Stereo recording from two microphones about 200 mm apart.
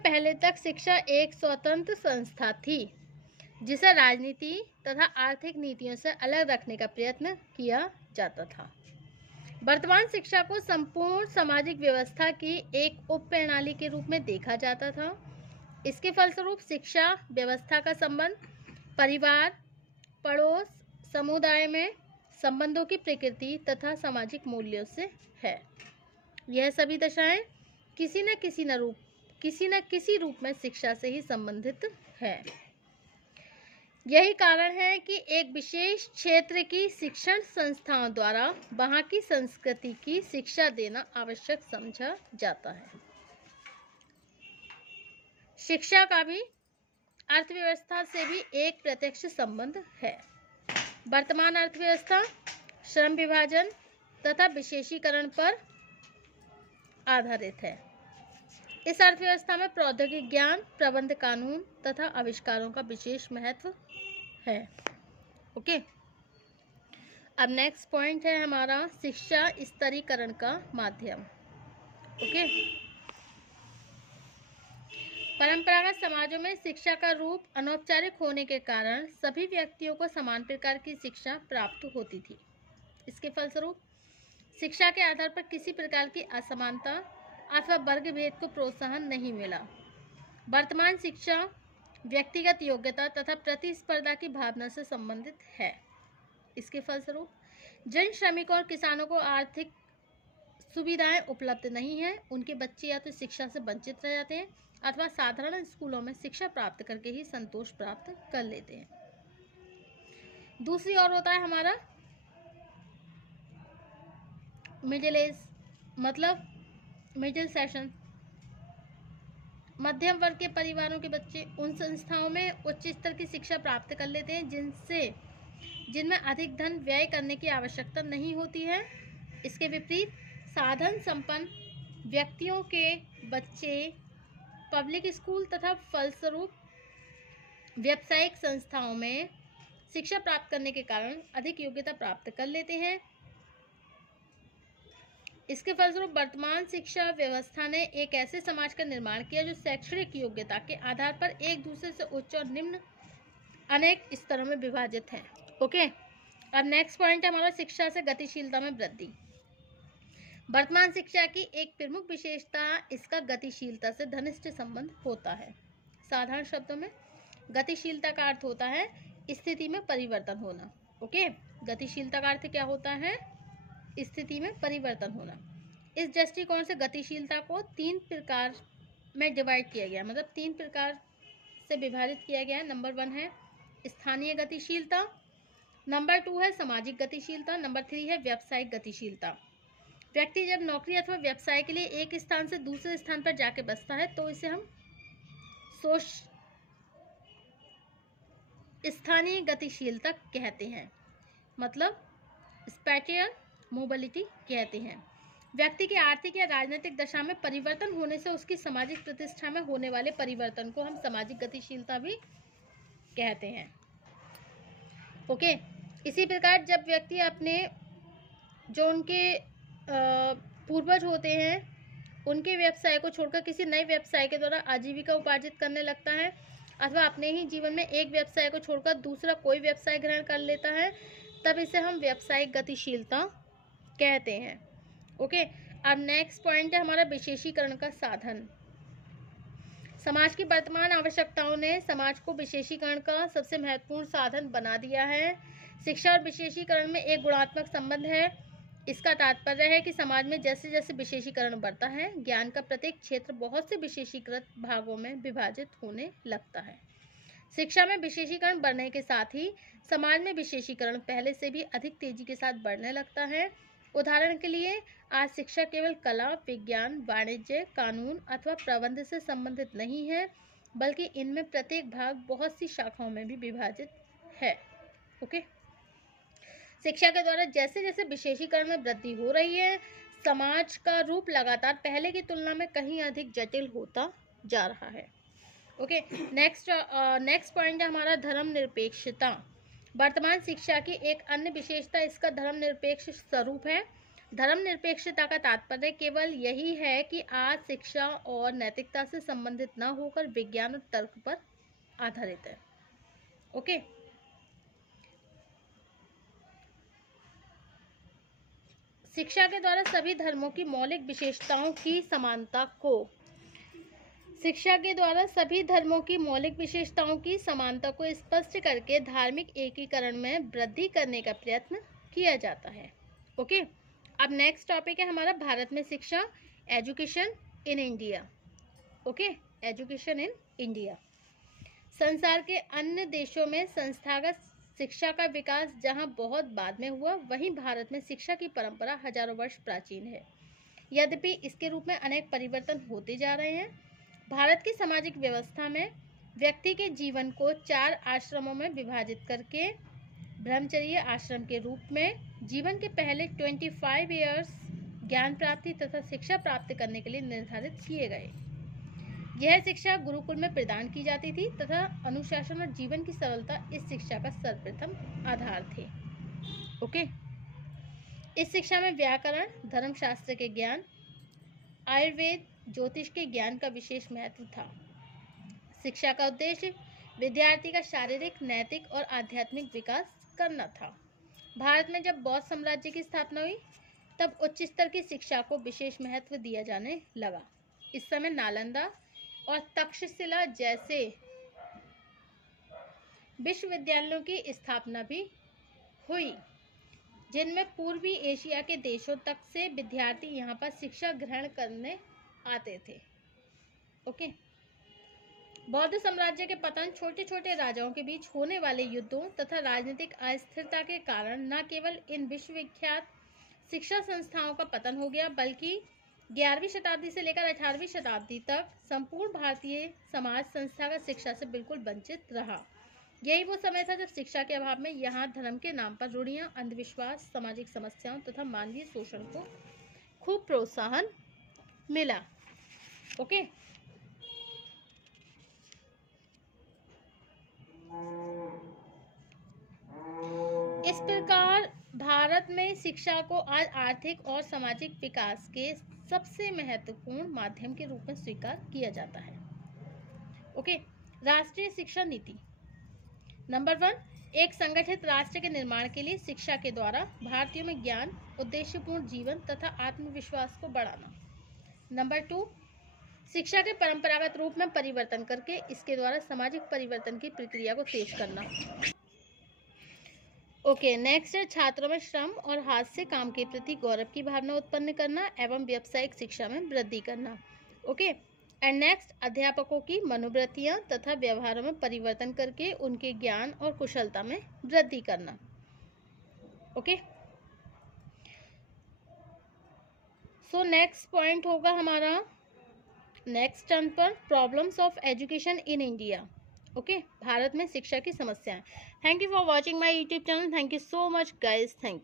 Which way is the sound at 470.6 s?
45° right (ahead or behind).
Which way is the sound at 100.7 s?
50° right (ahead or behind).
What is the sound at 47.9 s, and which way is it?
A woman's voice, 45° right (ahead or behind).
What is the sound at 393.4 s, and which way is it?
A woman's voice, 50° right (ahead or behind).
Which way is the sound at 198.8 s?
50° right (ahead or behind).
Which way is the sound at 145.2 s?
50° right (ahead or behind).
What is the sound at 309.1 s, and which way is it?
A woman's voice, 45° right (ahead or behind).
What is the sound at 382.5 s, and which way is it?
A woman's voice, 50° right (ahead or behind).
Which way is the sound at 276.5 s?
45° right (ahead or behind).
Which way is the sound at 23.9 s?
45° right (ahead or behind).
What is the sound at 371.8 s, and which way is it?
A woman's voice, 50° right (ahead or behind).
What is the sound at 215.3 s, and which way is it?
A woman's voice, 45° right (ahead or behind).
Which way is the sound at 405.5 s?
50° right (ahead or behind).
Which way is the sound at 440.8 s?
50° right (ahead or behind).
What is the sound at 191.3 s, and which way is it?
A woman's voice, 50° right (ahead or behind).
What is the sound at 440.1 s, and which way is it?
Livestock, 50° right (ahead or behind).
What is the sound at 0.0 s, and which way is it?
Speech, 45° right (ahead or behind).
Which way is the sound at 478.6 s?
45° right (ahead or behind).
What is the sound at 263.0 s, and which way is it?
A woman's voice, 45° right (ahead or behind).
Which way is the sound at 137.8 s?
50° right (ahead or behind).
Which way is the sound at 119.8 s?
50° right (ahead or behind).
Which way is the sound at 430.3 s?
40° right (ahead or behind).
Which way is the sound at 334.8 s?
45° right (ahead or behind).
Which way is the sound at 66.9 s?
40° right (ahead or behind).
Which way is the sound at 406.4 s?
50° right (ahead or behind).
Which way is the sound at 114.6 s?
50° right (ahead or behind).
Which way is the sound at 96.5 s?
50° right (ahead or behind).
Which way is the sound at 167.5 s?
50° right (ahead or behind).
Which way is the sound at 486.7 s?
50° right (ahead or behind).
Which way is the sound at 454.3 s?
50° right (ahead or behind).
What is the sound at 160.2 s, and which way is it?
A woman's voice, 50° right (ahead or behind).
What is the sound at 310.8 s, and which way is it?
A woman's voice, 45° right (ahead or behind).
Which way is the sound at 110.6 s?
50° right (ahead or behind).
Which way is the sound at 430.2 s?
45° right (ahead or behind).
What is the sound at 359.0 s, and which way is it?
A woman's voice, 50° right (ahead or behind).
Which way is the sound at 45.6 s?
50° right (ahead or behind).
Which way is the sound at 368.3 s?
50° right (ahead or behind).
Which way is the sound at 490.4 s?
45° right (ahead or behind).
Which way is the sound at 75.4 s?
50° right (ahead or behind).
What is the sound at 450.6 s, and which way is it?
A woman's voice, 50° right (ahead or behind).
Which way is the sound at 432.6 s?
45° right (ahead or behind).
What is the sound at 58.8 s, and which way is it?
A woman's voice, 50° right (ahead or behind).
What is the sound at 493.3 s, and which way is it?
A woman's voice, 45° right (ahead or behind).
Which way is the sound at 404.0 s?
50° right (ahead or behind).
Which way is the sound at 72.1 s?
50° right (ahead or behind).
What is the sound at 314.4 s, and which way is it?
A woman's voice, 45° right (ahead or behind).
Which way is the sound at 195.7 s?
50° right (ahead or behind).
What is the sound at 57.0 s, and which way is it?
A woman's voice, 50° right (ahead or behind).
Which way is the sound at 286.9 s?
50° right (ahead or behind).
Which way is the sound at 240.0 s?
45° right (ahead or behind).